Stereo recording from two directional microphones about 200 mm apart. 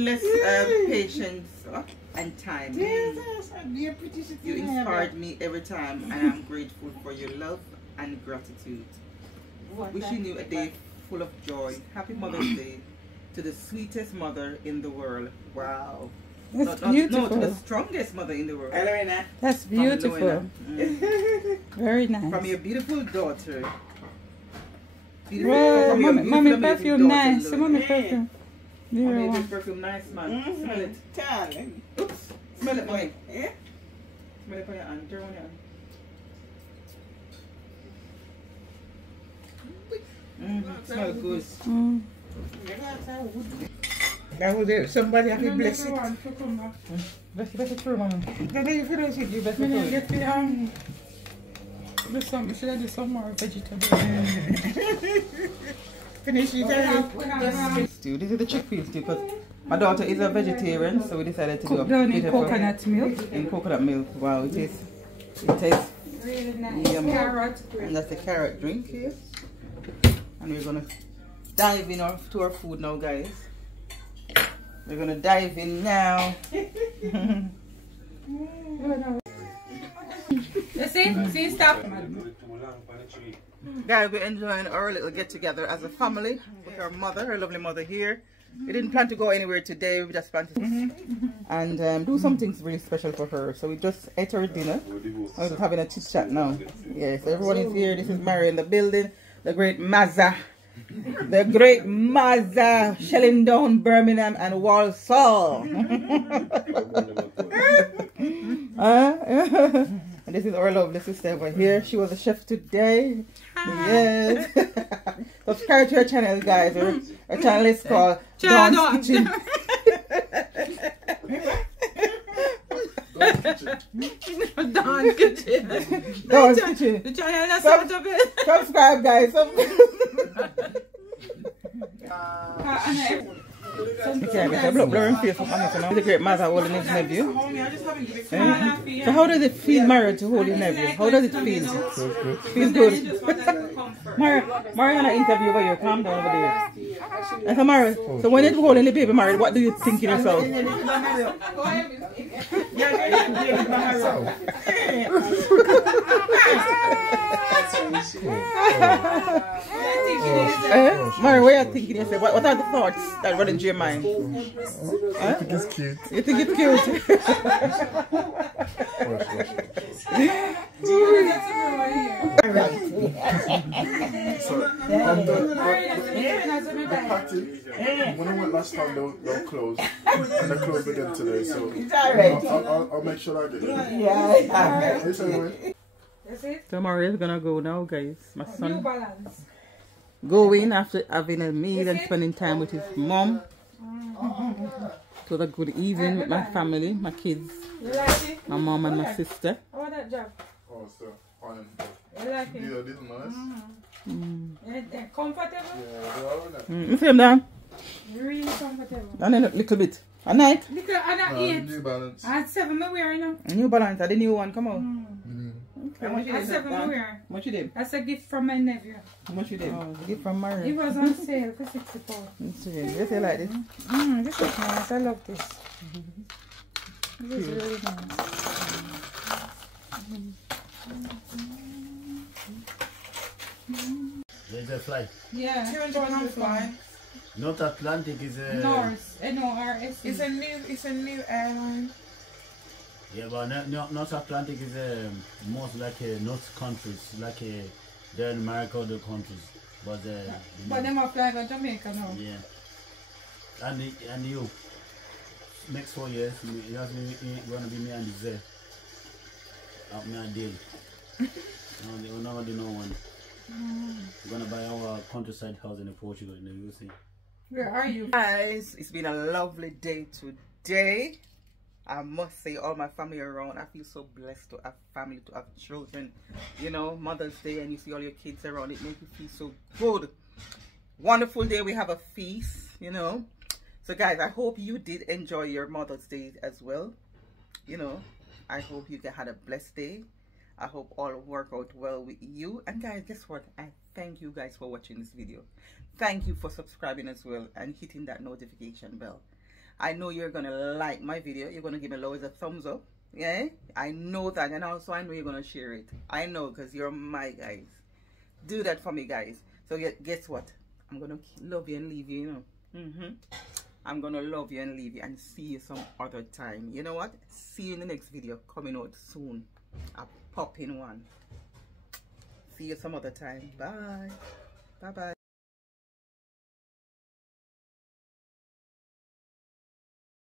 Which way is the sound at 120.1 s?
5° right (ahead or behind).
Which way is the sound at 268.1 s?
15° right (ahead or behind).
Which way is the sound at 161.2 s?
Centre (ahead or behind).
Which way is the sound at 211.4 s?
5° left (ahead or behind).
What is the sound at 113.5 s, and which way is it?
Speech, 5° left (ahead or behind).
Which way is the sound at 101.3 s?
10° right (ahead or behind).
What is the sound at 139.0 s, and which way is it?
Speech, centre (ahead or behind).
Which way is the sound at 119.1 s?
Centre (ahead or behind).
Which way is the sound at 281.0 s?
10° right (ahead or behind).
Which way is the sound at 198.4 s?
20° right (ahead or behind).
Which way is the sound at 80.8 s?
15° left (ahead or behind).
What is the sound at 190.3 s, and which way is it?
Speech, 20° right (ahead or behind).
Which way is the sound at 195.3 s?
20° right (ahead or behind).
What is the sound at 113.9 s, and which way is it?
A man's voice, 10° right (ahead or behind).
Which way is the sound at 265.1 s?
10° left (ahead or behind).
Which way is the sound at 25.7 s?
5° left (ahead or behind).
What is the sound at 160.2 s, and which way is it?
Speech, 15° right (ahead or behind).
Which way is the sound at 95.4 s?
15° right (ahead or behind).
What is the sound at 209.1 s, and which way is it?
Speech, 15° right (ahead or behind).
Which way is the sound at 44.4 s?
60° right (ahead or behind).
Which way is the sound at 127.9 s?
5° left (ahead or behind).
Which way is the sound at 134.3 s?
Centre (ahead or behind).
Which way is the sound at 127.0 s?
5° left (ahead or behind).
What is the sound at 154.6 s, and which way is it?
Speech, 10° right (ahead or behind).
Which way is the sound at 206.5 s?
15° right (ahead or behind).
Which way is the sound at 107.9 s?
10° right (ahead or behind).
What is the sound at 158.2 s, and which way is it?
Speech, 5° right (ahead or behind).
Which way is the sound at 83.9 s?
15° right (ahead or behind).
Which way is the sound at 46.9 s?
10° left (ahead or behind).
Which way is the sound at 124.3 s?
5° right (ahead or behind).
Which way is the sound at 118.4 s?
Centre (ahead or behind).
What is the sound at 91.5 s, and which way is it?
Speech, 15° right (ahead or behind).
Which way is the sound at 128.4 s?
10° right (ahead or behind).